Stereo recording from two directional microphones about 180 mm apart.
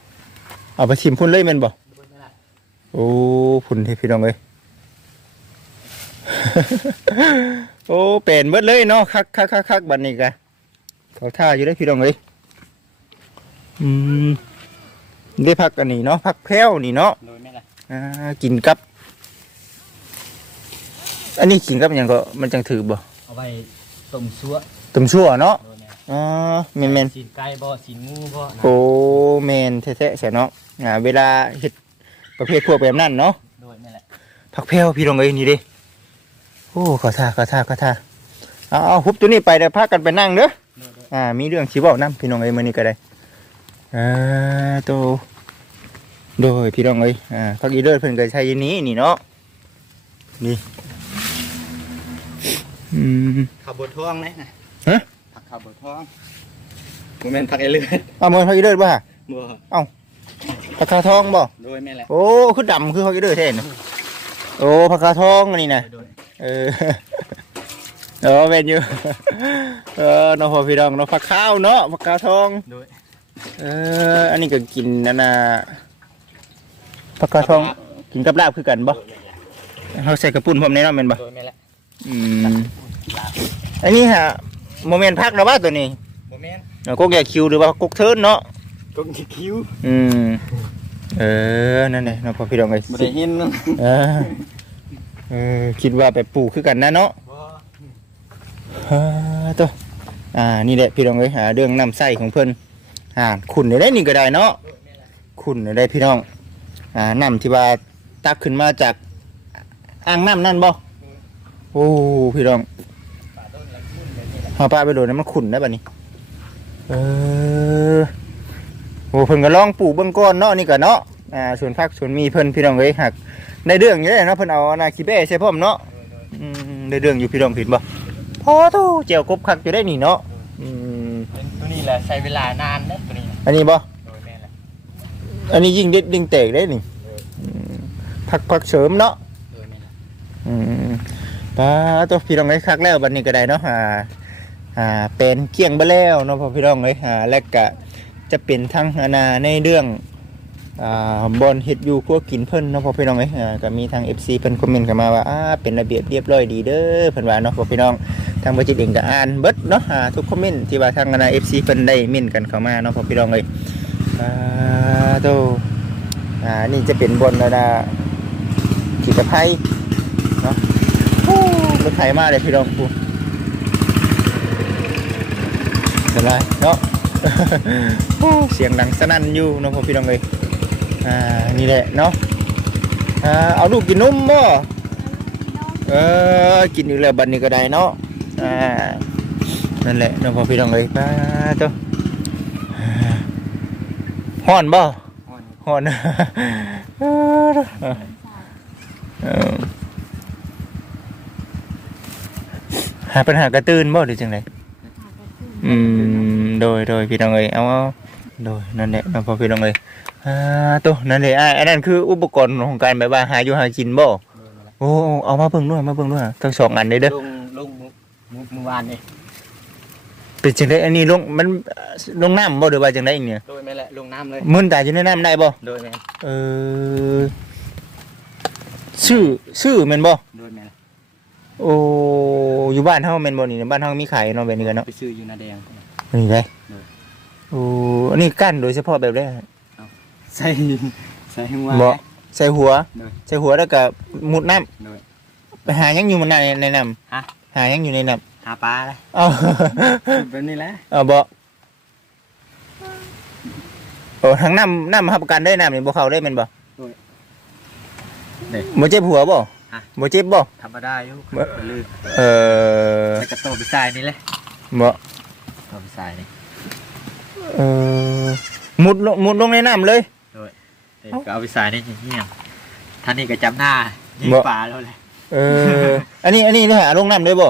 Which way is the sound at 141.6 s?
30° right (ahead or behind).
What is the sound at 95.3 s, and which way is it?
Speech, 55° right (ahead or behind).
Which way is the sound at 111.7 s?
30° right (ahead or behind).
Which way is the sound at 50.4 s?
15° right (ahead or behind).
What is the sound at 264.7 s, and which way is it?
Speech, 5° right (ahead or behind).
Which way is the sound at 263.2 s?
10° left (ahead or behind).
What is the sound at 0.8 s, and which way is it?
Speech, 25° right (ahead or behind).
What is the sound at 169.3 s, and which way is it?
Speech, 15° right (ahead or behind).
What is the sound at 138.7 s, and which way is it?
Speech, 20° right (ahead or behind).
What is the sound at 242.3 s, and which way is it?
A man's voice, 20° right (ahead or behind).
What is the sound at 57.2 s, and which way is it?
Speech, 65° left (ahead or behind).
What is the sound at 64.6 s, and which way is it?
Speech, 15° right (ahead or behind).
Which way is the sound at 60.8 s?
30° right (ahead or behind).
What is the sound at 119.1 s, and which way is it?
Speech, 10° right (ahead or behind).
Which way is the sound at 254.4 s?
15° right (ahead or behind).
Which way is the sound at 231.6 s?
20° right (ahead or behind).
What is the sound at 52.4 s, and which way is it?
Speech, 45° right (ahead or behind).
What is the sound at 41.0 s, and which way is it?
Speech, 15° left (ahead or behind).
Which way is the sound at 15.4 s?
35° left (ahead or behind).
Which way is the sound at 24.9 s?
20° right (ahead or behind).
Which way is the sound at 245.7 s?
20° right (ahead or behind).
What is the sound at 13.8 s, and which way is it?
Speech, 30° left (ahead or behind).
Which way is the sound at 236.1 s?
20° right (ahead or behind).